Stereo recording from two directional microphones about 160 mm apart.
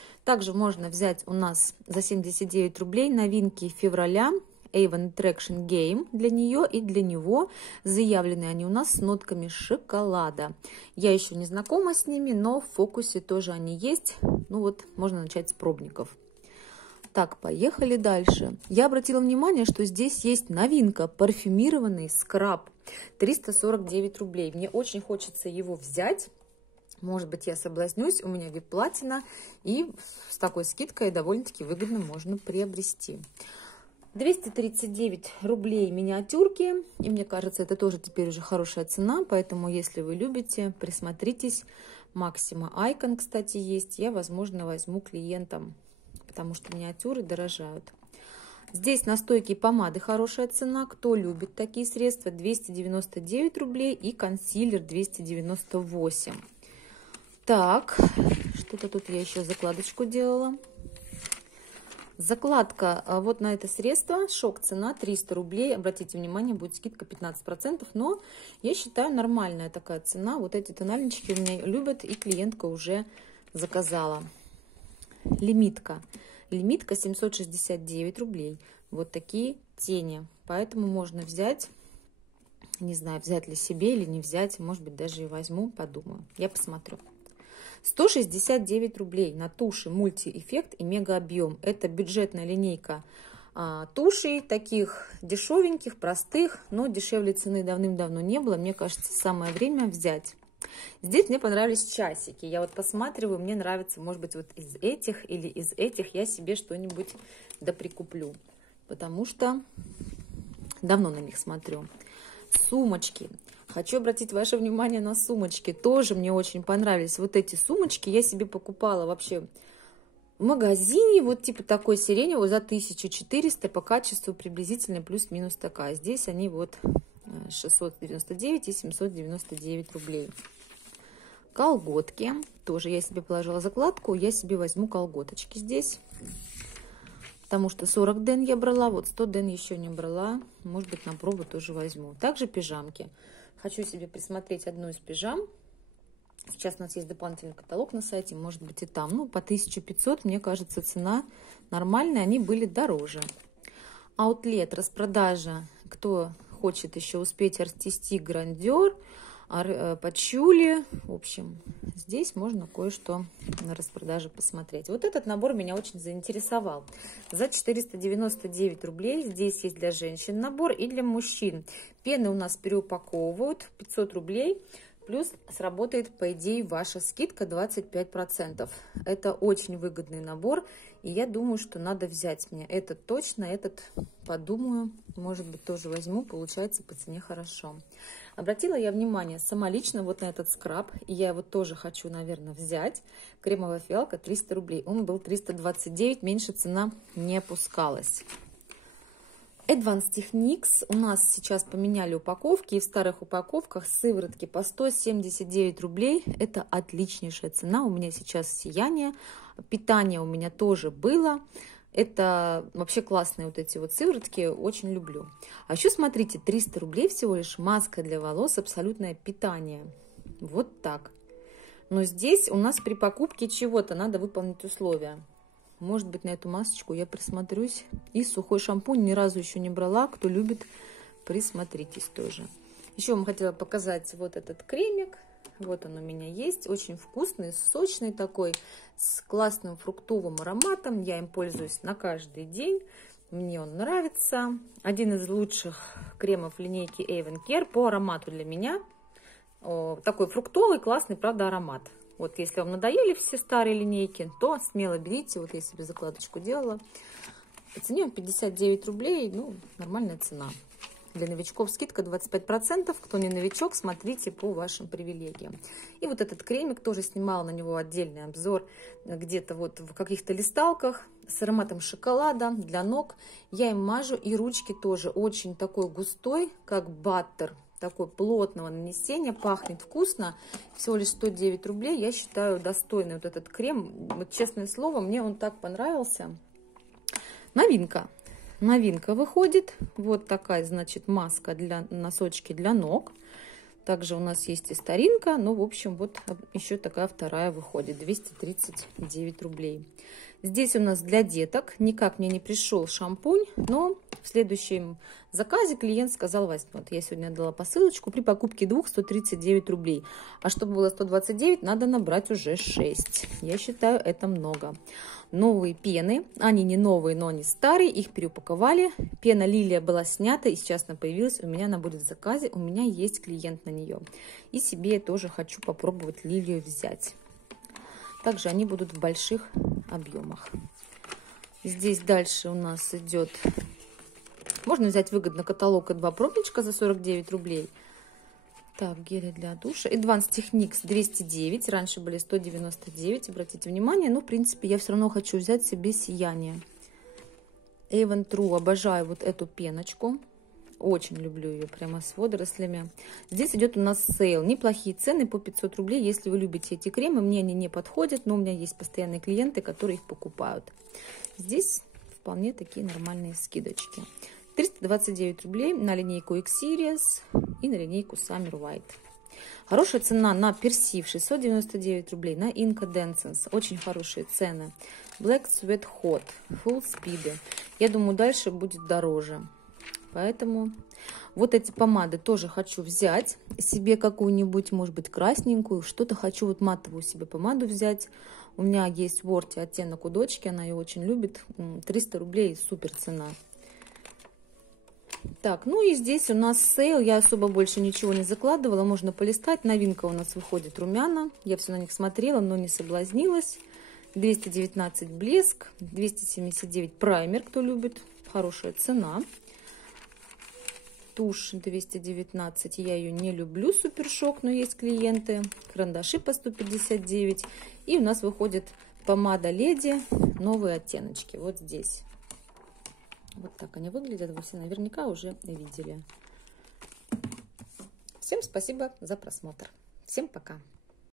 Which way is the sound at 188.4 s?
Centre (ahead or behind).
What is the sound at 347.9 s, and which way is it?
A woman's voice, 40° right (ahead or behind).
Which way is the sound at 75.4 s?
45° right (ahead or behind).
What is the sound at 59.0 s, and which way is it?
Speech, centre (ahead or behind).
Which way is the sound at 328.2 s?
45° right (ahead or behind).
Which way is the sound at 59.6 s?
45° right (ahead or behind).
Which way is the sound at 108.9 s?
35° right (ahead or behind).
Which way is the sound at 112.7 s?
35° right (ahead or behind).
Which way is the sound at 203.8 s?
45° right (ahead or behind).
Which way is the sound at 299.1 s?
45° right (ahead or behind).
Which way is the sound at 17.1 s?
40° right (ahead or behind).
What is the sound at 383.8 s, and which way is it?
Speech, 40° right (ahead or behind).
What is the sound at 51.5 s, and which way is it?
Speech, 35° right (ahead or behind).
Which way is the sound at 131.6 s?
45° right (ahead or behind).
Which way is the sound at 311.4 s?
30° right (ahead or behind).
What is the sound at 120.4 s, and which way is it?
A woman's voice, 40° right (ahead or behind).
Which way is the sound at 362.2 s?
45° right (ahead or behind).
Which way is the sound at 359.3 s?
40° right (ahead or behind).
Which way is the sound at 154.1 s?
45° right (ahead or behind).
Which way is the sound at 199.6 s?
45° right (ahead or behind).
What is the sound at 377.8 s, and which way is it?
A woman's voice, 45° right (ahead or behind).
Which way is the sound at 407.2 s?
40° right (ahead or behind).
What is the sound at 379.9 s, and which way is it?
A woman's voice, 50° right (ahead or behind).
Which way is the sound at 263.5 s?
20° left (ahead or behind).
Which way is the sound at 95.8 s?
20° right (ahead or behind).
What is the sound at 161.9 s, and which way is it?
A woman's voice, 40° right (ahead or behind).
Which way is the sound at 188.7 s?
25° right (ahead or behind).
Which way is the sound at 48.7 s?
45° right (ahead or behind).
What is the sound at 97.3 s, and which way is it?
A woman's voice, 30° right (ahead or behind).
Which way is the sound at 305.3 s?
35° right (ahead or behind).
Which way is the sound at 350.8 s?
45° right (ahead or behind).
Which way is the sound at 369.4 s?
45° right (ahead or behind).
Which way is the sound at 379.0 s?
35° right (ahead or behind).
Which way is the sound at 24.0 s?
35° right (ahead or behind).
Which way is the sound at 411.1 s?
50° right (ahead or behind).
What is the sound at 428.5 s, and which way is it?
Speech, 25° right (ahead or behind).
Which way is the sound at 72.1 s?
50° right (ahead or behind).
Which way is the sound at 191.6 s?
35° right (ahead or behind).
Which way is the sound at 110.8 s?
35° right (ahead or behind).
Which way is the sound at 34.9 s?
45° right (ahead or behind).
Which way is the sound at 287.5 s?
45° right (ahead or behind).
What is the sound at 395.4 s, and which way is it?
Speech, 40° right (ahead or behind).